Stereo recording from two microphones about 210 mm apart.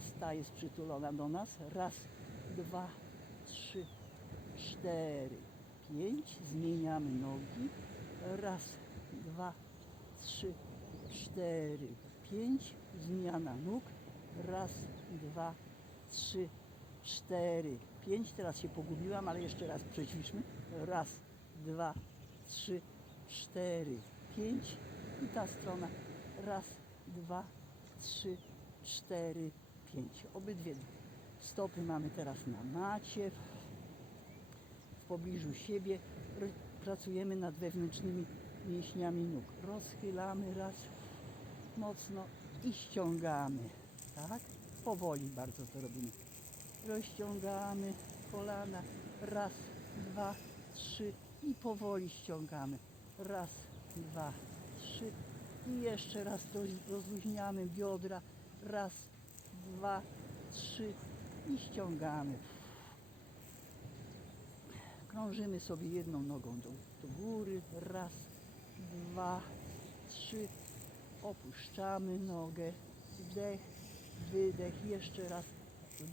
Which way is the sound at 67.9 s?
5° left (ahead or behind).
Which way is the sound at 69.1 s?
5° left (ahead or behind).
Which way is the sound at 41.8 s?
5° left (ahead or behind).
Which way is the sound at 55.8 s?
5° left (ahead or behind).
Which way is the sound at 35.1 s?
5° left (ahead or behind).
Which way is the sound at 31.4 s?
5° left (ahead or behind).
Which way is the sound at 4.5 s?
5° left (ahead or behind).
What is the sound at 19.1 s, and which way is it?
Speech, 5° left (ahead or behind).